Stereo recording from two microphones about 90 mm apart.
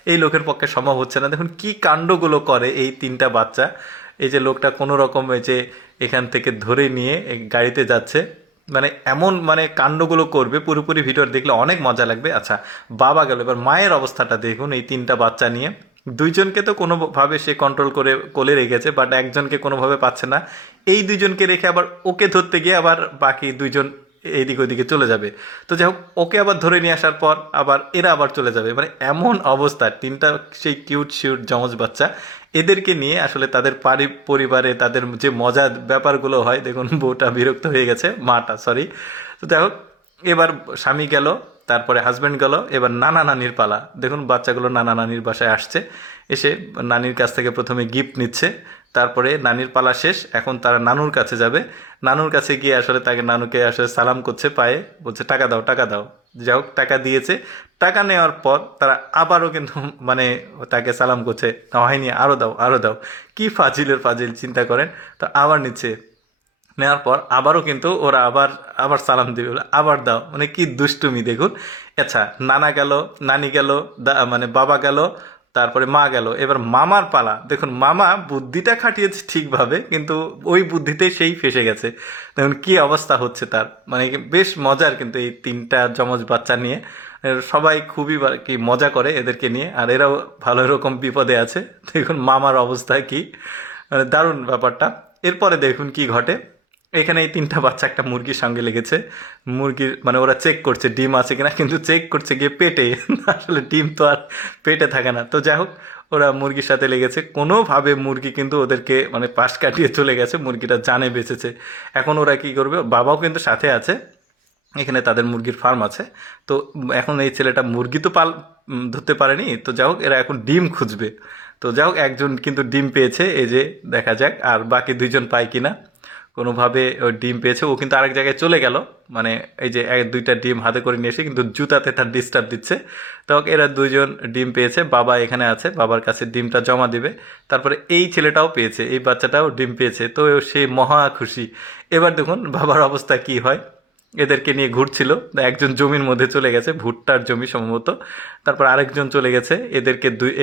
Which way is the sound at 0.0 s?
30° right (ahead or behind).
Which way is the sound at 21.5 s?
30° right (ahead or behind).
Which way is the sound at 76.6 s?
25° right (ahead or behind).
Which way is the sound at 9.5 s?
40° right (ahead or behind).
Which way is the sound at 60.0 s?
40° right (ahead or behind).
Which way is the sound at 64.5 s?
25° right (ahead or behind).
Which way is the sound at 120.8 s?
35° right (ahead or behind).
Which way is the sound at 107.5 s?
25° right (ahead or behind).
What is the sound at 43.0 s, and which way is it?
Speech, 30° right (ahead or behind).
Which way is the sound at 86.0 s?
25° right (ahead or behind).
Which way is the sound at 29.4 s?
35° right (ahead or behind).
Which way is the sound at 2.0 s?
20° right (ahead or behind).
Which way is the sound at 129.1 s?
25° right (ahead or behind).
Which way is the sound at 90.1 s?
25° right (ahead or behind).